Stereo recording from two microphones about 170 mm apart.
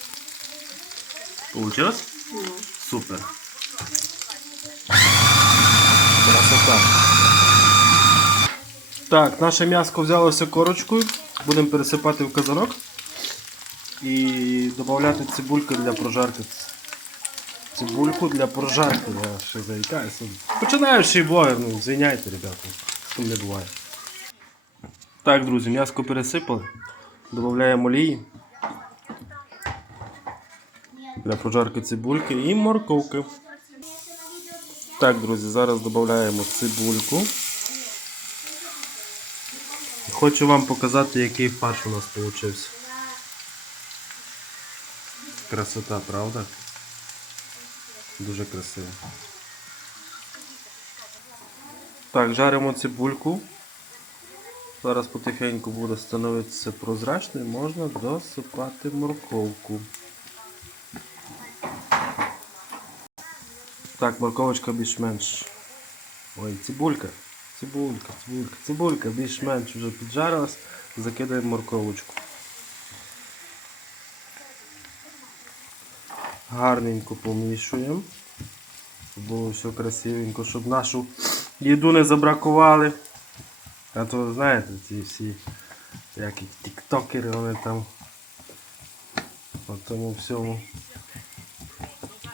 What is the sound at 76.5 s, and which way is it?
Speech, 15° left (ahead or behind).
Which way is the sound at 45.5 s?
Centre (ahead or behind).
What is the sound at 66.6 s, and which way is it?
Speech, 10° left (ahead or behind).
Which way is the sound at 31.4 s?
15° left (ahead or behind).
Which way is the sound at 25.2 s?
10° left (ahead or behind).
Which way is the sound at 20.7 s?
15° left (ahead or behind).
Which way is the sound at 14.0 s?
15° left (ahead or behind).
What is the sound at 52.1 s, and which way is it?
Speech, 15° left (ahead or behind).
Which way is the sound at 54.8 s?
15° left (ahead or behind).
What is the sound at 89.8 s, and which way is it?
Speech, 15° left (ahead or behind).